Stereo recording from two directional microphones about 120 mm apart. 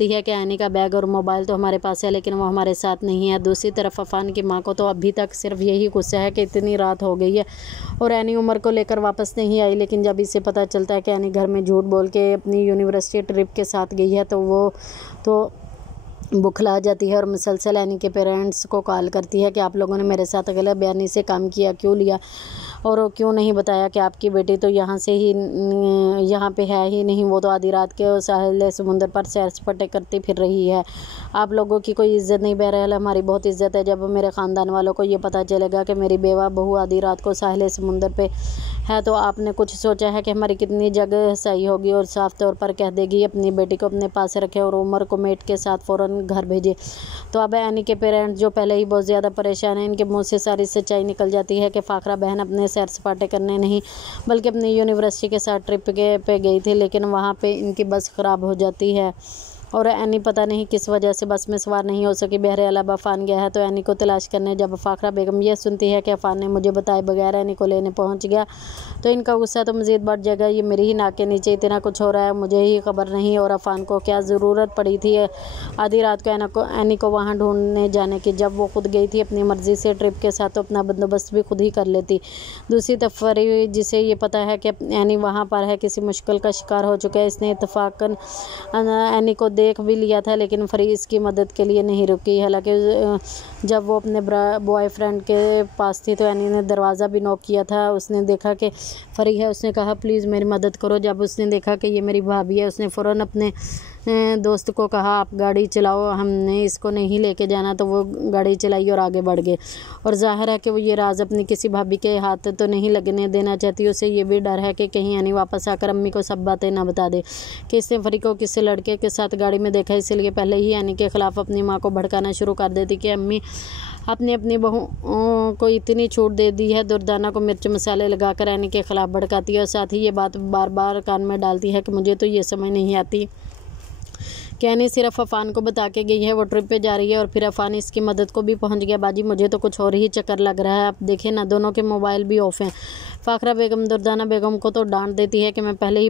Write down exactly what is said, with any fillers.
देखती है कि आनी का बैग और मोबाइल तो हमारे पास है लेकिन वो हमारे साथ नहीं है। दूसरी तरफ अफान की माँ को तो अभी तक सिर्फ यही गुस्सा है कि इतनी रात हो गई है और एनी उमर को लेकर वापस नहीं आई। लेकिन जब इसे पता चलता है कि एनी घर में झूठ बोल के अपनी यूनिवर्सिटी ट्रिप के साथ गई है तो वो तो बुखला जाती है और मुसलसल एनी के पेरेंट्स को कॉल करती है कि आप लोगों ने मेरे साथ गलत बयानी से काम किया, क्यों लिया और क्यों नहीं बताया कि आपकी बेटी तो यहाँ से ही यहाँ पे है ही नहीं, वो तो आधी रात के साहिल समुंदर पर सैर सपाटे करती फिर रही है। आप लोगों की कोई इज्जत नहीं, बहरहाल हमारी बहुत इज्जत है। जब मेरे ख़ानदान वालों को ये पता चलेगा कि मेरी बेवा बहू आधी रात को साहिल समुंदर पे है तो आपने कुछ सोचा है कि हमारी कितनी जगह सही होगी और साफ तौर पर कह देगी अपनी बेटी को अपने पास रखे और उमर को मेट के साथ फ़ौरन घर भेजे। तो अब एनी के पेरेंट्स जो पहले ही बहुत ज़्यादा परेशान हैं, इनके मुंह से सारी सच्चाई निकल जाती है कि फ़ाखरा बहन अपने सैर सपाटे करने नहीं बल्कि अपनी यूनिवर्सिटी के साथ ट्रिप के पे गई थी, लेकिन वहाँ पे इनकी बस ख़राब हो जाती है और एनी पता नहीं किस वजह से बस में सवार नहीं हो सकी। बहरहाल अब अफान गया है तो एनी को तलाश करने जब फ़ाखरा बेगम ये सुनती है कि अफान ने मुझे बताए बगैर एनी को लेने पहुंच गया तो इनका गुस्सा तो मज़ीद बढ़ जाएगा। ये मेरी ही नाक के नीचे इतना कुछ हो रहा है, मुझे ही खबर नहीं और अफान को क्या ज़रूरत पड़ी थी आधी रात को एना को एनी को वहाँ ढूंढने जाने की। जब वो खुद गई थी अपनी मर्ज़ी से ट्रिप के साथ तो अपना बंदोबस्त भी खुद ही कर लेती। दूसरी तरफ फरी जिसे ये पता है कि एनी वहाँ पर है, किसी मुश्किल का शिकार हो चुका है, इसने इत्तफाकन एनी को देख भी लिया था लेकिन फरी इसकी मदद के लिए नहीं रुकी। हालांकि जब वो अपने बॉयफ्रेंड के पास थी तो एनी ने दरवाज़ा भी नॉक किया था। उसने देखा कि फरी है, उसने कहा प्लीज़ मेरी मदद करो। जब उसने देखा कि ये मेरी भाभी है उसने फ़ौरन अपने दोस्त को कहा आप गाड़ी चलाओ, हमने इसको नहीं लेके जाना। तो वो गाड़ी चलाई और आगे बढ़ गए और जाहिर है कि वो ये राज अपनी किसी भाभी के हाथ तो नहीं लगने देना चाहती। उसे ये भी डर है कि कहीं एनी वापस आकर अम्मी को सब बातें ना बता दे कि इसने फरी को किसी लड़के के साथ गाड़ी में देखा, इसलिए पहले ही एनी के ख़िलाफ़ अपनी माँ को भड़काना शुरू कर देती कि अम्मी आपने अपनी बहू को इतनी छूट दे दी है। दुर्दाना को मिर्च मसाले लगाकर एनी के ख़िलाफ़ भड़काती है और साथ ही ये बात बार बार कान में डालती है कि मुझे तो ये समझ नहीं आती कि एनी सिर्फ अफान को बता के गई है वो ट्रिप पे जा रही है और फिर अफान इसकी मदद को भी पहुंच गया। बाजी मुझे तो कुछ और ही चक्कर लग रहा है। आप देखें ना, दोनों के मोबाइल भी ऑफ हैं। फ़ाखरा बेगम दुर्दाना बेगम को तो डांट देती है कि मैं पहले ही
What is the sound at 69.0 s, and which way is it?
Speech, 35° left (ahead or behind).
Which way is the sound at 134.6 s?
50° left (ahead or behind).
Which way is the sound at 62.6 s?
35° left (ahead or behind).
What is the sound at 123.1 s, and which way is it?
Speech, 50° left (ahead or behind).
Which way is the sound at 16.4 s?
25° left (ahead or behind).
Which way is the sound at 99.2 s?
50° left (ahead or behind).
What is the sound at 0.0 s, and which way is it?
Speech, 50° left (ahead or behind).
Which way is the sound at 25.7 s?
40° left (ahead or behind).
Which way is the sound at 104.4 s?
25° left (ahead or behind).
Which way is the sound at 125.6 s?
40° left (ahead or behind).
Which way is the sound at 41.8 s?
35° left (ahead or behind).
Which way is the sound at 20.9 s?
30° left (ahead or behind).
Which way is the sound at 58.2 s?
40° left (ahead or behind).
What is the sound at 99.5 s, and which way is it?
Speech, 35° left (ahead or behind).